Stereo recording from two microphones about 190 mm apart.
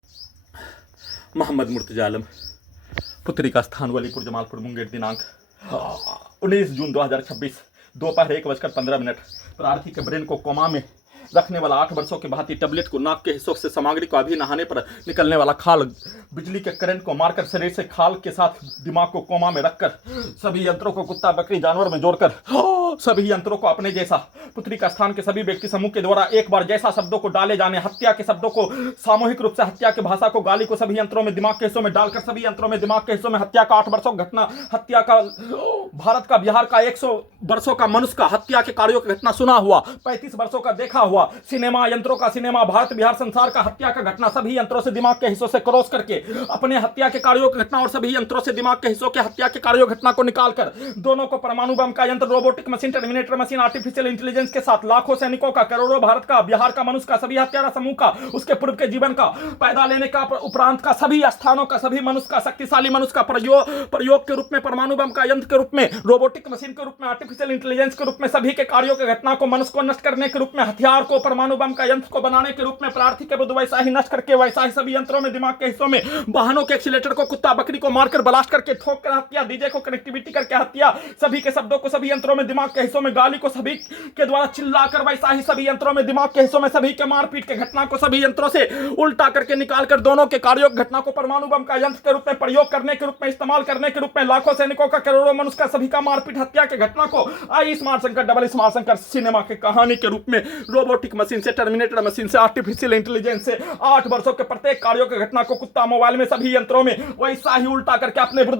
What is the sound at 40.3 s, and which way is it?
A man's voice, 20° left (ahead or behind).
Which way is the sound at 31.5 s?
35° left (ahead or behind).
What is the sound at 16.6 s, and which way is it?
Speech, 30° left (ahead or behind).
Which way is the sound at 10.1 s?
15° left (ahead or behind).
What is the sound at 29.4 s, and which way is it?
A man's voice, 25° left (ahead or behind).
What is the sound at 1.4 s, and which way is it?
Speech, 15° left (ahead or behind).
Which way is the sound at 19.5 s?
25° left (ahead or behind).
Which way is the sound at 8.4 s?
45° left (ahead or behind).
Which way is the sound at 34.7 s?
30° left (ahead or behind).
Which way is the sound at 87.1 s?
35° left (ahead or behind).